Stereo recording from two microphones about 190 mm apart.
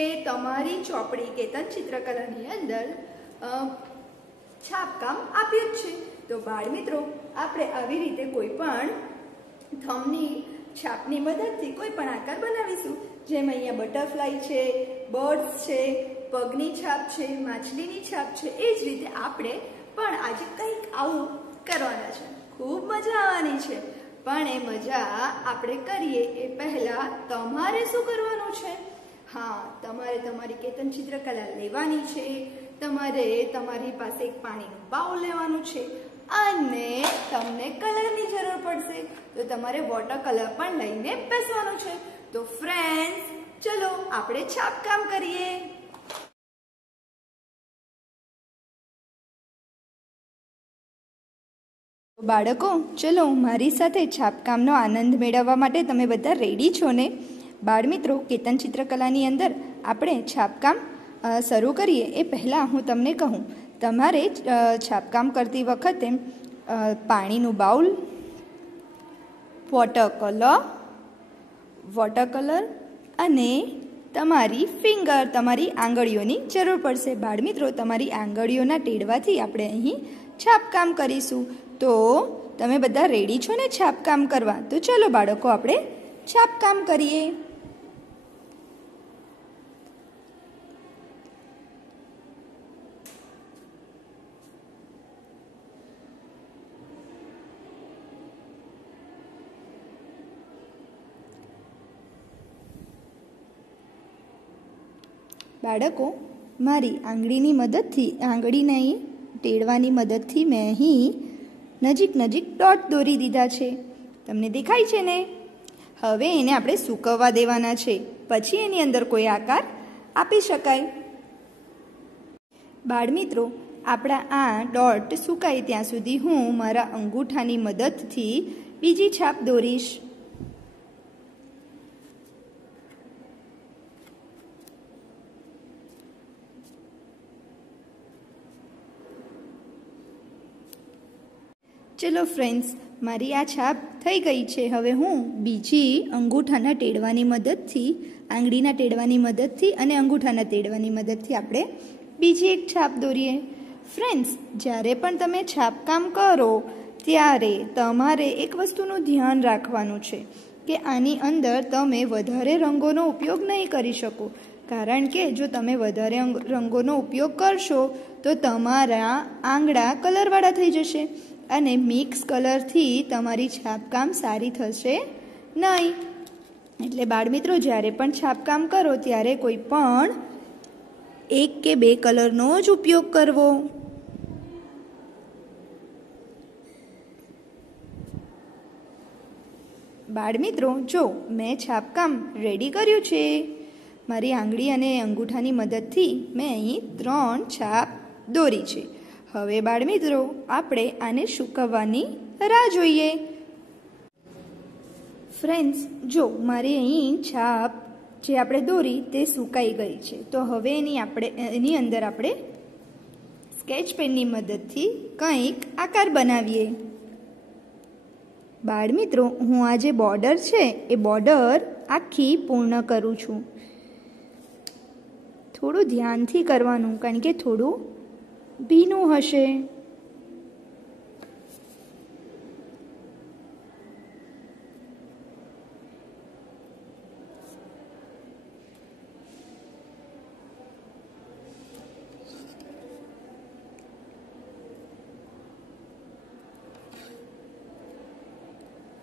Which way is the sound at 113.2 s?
10° right (ahead or behind).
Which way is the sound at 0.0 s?
5° left (ahead or behind).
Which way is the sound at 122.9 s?
10° right (ahead or behind).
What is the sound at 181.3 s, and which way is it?
A woman's voice, 30° right (ahead or behind).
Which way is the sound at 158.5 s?
10° right (ahead or behind).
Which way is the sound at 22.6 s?
Centre (ahead or behind).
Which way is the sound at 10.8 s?
10° left (ahead or behind).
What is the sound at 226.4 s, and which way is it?
A woman's voice, 10° right (ahead or behind).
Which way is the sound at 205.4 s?
5° left (ahead or behind).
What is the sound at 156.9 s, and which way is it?
A woman's voice, 5° right (ahead or behind).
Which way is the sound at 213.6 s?
5° left (ahead or behind).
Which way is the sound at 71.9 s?
Centre (ahead or behind).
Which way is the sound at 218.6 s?
10° right (ahead or behind).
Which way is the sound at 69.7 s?
Centre (ahead or behind).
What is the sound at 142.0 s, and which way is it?
A woman's voice, centre (ahead or behind).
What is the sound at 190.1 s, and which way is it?
A woman's voice, 5° right (ahead or behind).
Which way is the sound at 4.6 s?
10° left (ahead or behind).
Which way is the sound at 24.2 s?
5° left (ahead or behind).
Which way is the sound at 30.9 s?
10° left (ahead or behind).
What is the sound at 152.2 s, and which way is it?
A woman's voice, 5° right (ahead or behind).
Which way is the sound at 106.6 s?
15° right (ahead or behind).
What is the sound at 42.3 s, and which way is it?
A woman's voice, 5° left (ahead or behind).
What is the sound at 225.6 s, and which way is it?
A woman's voice, 5° right (ahead or behind).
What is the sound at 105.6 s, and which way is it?
Speech, 30° right (ahead or behind).